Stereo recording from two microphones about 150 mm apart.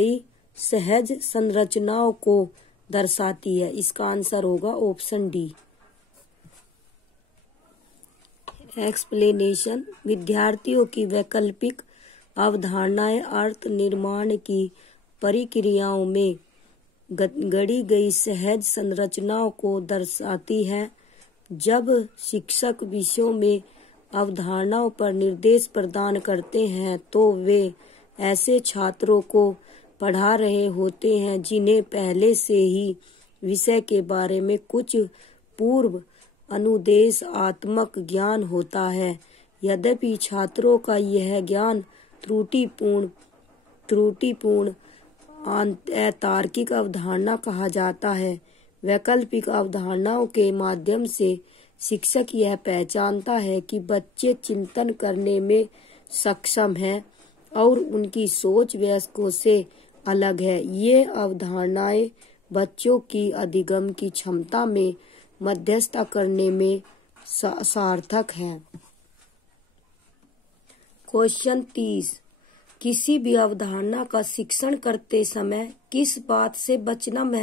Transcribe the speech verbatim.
सहज संरचनाओं को दर्शाती है। इसका आंसर होगा ऑप्शन डी। एक्सप्लेनेशन, विद्यार्थियों की वैकल्पिक अवधारणाएं अर्थ निर्माण की प्रक्रियाओं में गढ़ी गई सहज संरचनाओं को दर्शाती है। जब शिक्षक विषयों में अवधारणाओं पर निर्देश प्रदान करते हैं तो वे ऐसे छात्रों को पढ़ा रहे होते हैं जिन्हें पहले से ही विषय के बारे में कुछ पूर्व अनुदेशात्मक ज्ञान होता है। यद्यपि छात्रों का यह ज्ञान त्रुटिपूर्ण त्रुटिपूर्ण अतार्किक अवधारणा कहा जाता है। वैकल्पिक अवधारणाओं के माध्यम से शिक्षक यह पहचानता है कि बच्चे चिंतन करने में सक्षम हैं और उनकी सोच वयस्कों से अलग है। ये अवधारणाएं बच्चों की अधिगम की क्षमता में मध्यस्थता करने में सार्थक है। क्वेश्चन तीस, किसी भी अवधारणा का शिक्षण करते समय किस बात से बचना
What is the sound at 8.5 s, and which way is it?
Speech, 50° left (ahead or behind).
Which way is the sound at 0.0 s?
40° left (ahead or behind).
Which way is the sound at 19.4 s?
45° left (ahead or behind).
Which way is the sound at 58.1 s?
40° left (ahead or behind).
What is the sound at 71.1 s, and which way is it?
Speech, 30° left (ahead or behind).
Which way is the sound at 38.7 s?
45° left (ahead or behind).